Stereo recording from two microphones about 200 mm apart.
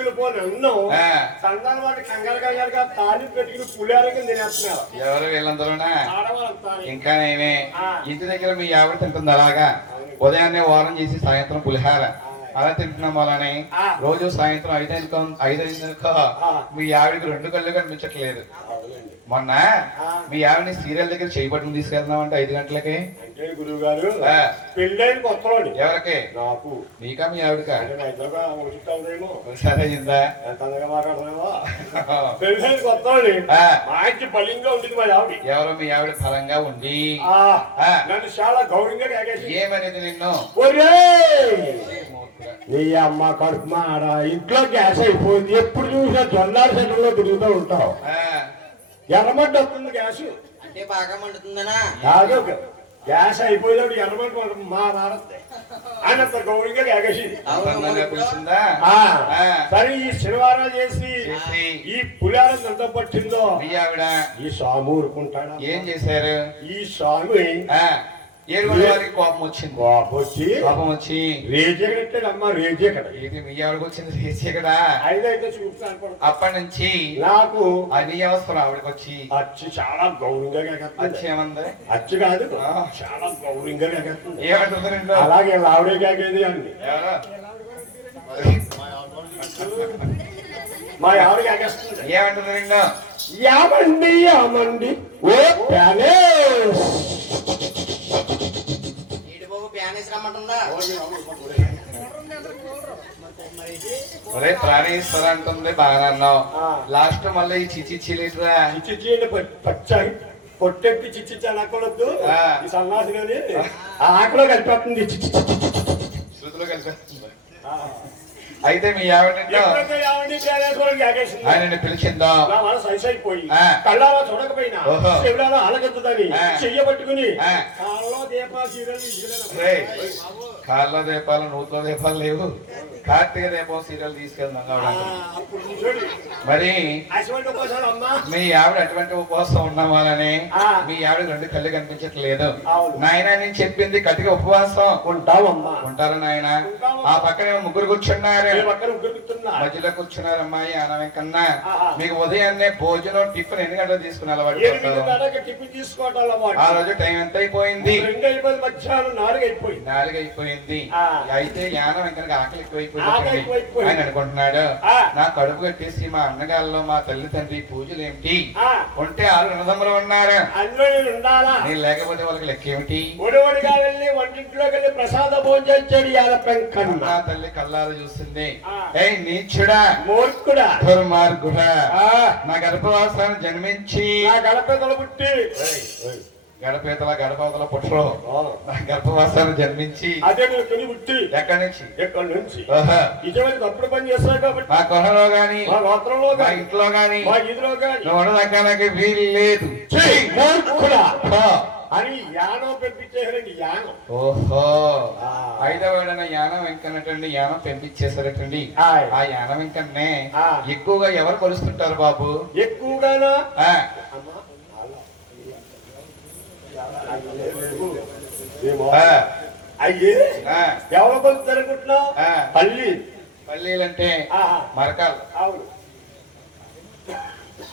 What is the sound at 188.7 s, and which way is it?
A man's voice, 40° right (ahead or behind).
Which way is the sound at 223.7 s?
40° right (ahead or behind).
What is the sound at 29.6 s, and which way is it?
A man's voice, 40° right (ahead or behind).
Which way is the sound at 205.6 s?
40° right (ahead or behind).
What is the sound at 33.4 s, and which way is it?
A man's voice, 35° right (ahead or behind).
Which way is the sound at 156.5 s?
40° right (ahead or behind).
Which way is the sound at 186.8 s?
40° right (ahead or behind).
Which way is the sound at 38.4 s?
40° right (ahead or behind).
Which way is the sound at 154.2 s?
40° right (ahead or behind).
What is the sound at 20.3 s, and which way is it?
Speech, 35° right (ahead or behind).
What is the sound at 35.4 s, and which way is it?
A man's voice, 40° right (ahead or behind).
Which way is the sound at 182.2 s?
40° right (ahead or behind).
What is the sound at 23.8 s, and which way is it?
A man's voice, 40° right (ahead or behind).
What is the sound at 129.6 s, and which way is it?
Speech, 40° right (ahead or behind).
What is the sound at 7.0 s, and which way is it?
Speech, 40° right (ahead or behind).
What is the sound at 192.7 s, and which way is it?
A man's voice, 40° right (ahead or behind).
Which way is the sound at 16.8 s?
40° right (ahead or behind).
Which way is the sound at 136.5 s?
40° right (ahead or behind).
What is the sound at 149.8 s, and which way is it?
Speech, 40° right (ahead or behind).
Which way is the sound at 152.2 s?
40° right (ahead or behind).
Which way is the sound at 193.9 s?
40° right (ahead or behind).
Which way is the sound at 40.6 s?
40° right (ahead or behind).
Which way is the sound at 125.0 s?
40° right (ahead or behind).